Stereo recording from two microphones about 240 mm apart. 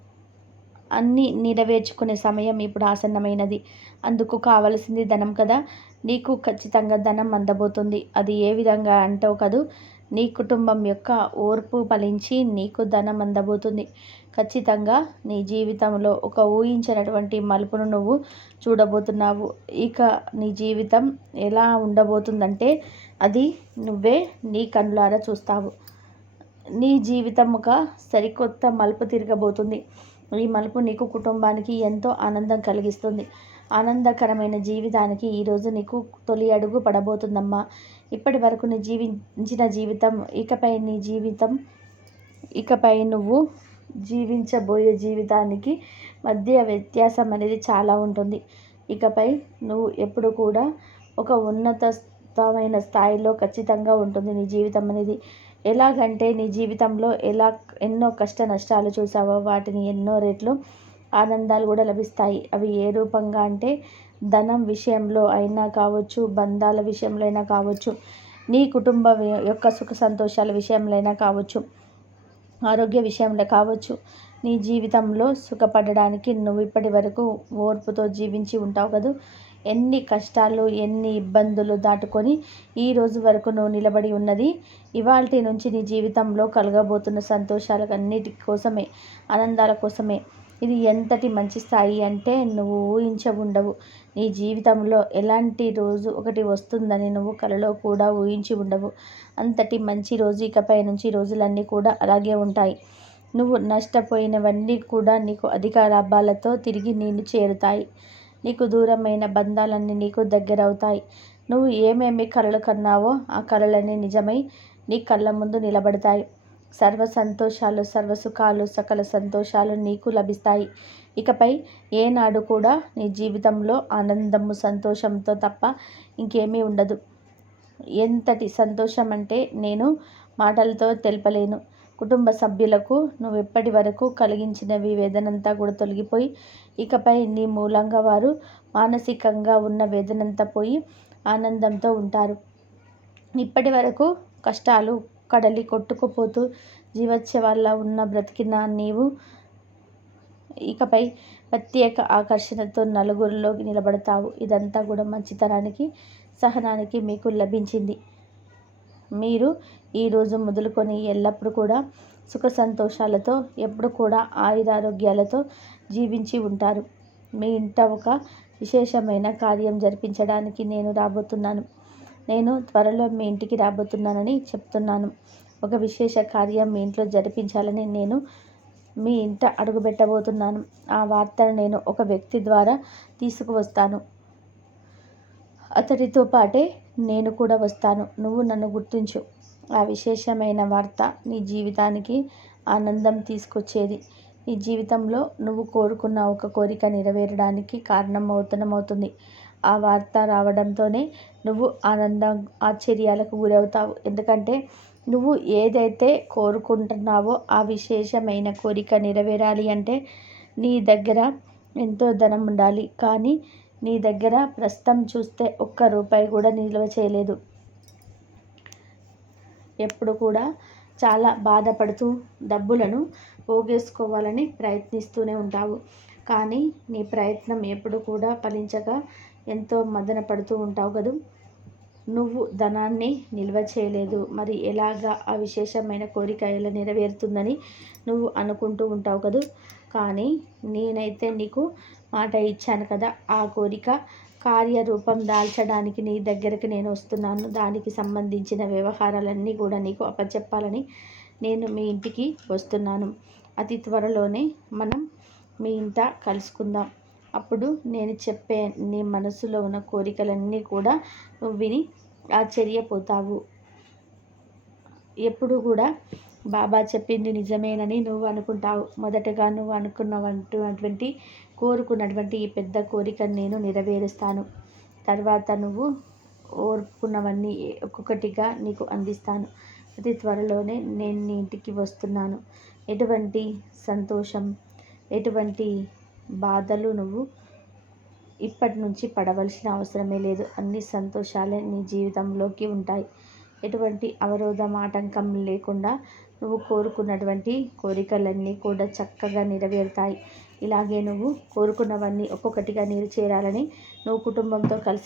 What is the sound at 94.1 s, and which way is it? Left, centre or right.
A woman's voice, right.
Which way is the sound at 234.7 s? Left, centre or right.
Right.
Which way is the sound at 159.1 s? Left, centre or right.
Right.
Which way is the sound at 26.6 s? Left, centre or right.
Right.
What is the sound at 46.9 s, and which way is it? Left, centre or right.
A woman's voice, right.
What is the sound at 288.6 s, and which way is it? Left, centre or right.
Speech, right.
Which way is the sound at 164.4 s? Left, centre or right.
Right.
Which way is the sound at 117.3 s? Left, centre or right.
Right.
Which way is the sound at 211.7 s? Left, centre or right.
Right.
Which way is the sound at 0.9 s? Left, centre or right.
Right.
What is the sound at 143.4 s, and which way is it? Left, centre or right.
A woman's voice, right.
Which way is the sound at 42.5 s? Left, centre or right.
Right.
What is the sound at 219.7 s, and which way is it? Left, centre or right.
A woman's voice, right.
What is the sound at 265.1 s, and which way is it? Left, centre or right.
A woman's voice, right.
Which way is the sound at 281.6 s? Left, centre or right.
Right.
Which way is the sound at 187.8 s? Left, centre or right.
Right.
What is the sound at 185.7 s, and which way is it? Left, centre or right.
Speech, right.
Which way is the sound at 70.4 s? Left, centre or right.
Right.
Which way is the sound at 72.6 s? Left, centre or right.
Right.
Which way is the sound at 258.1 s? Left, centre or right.
Right.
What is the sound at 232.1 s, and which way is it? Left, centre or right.
A woman's voice, right.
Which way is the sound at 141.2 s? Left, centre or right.
Right.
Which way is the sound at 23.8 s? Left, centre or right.
Right.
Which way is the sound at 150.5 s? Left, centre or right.
Right.